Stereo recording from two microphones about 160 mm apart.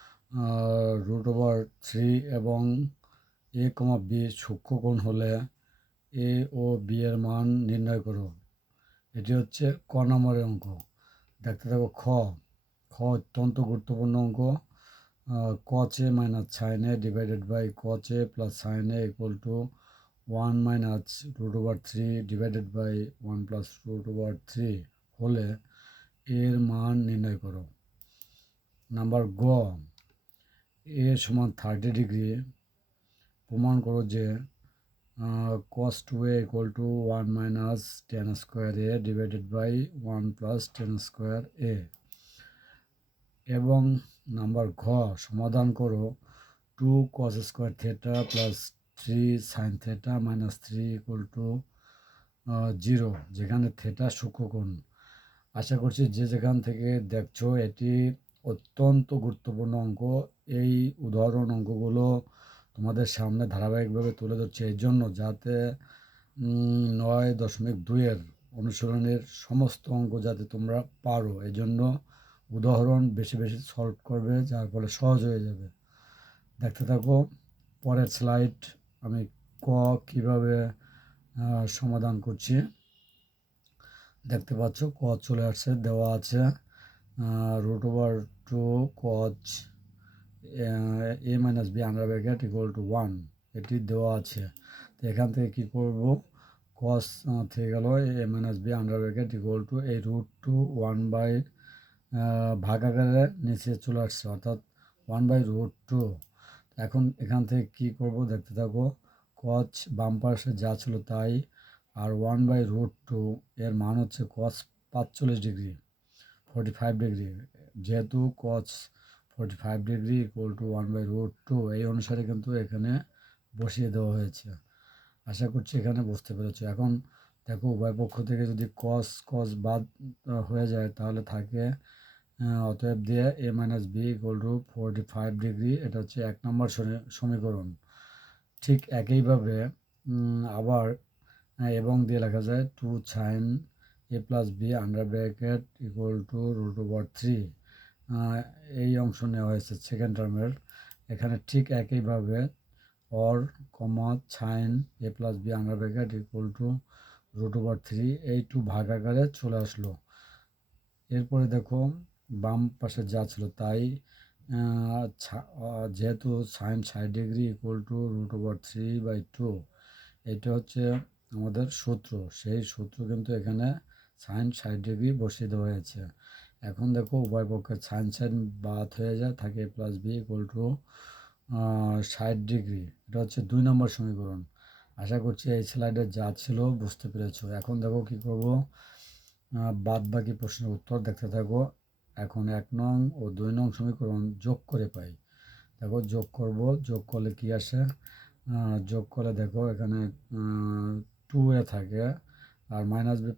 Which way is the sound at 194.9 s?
25° right (ahead or behind).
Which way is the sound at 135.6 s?
25° right (ahead or behind).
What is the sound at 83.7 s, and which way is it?
Speech, 20° right (ahead or behind).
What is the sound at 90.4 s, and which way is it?
Speech, 20° right (ahead or behind).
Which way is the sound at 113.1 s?
20° right (ahead or behind).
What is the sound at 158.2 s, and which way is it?
Speech, 25° right (ahead or behind).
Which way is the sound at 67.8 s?
20° right (ahead or behind).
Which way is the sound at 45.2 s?
20° right (ahead or behind).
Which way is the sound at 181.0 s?
25° right (ahead or behind).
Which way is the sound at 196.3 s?
25° right (ahead or behind).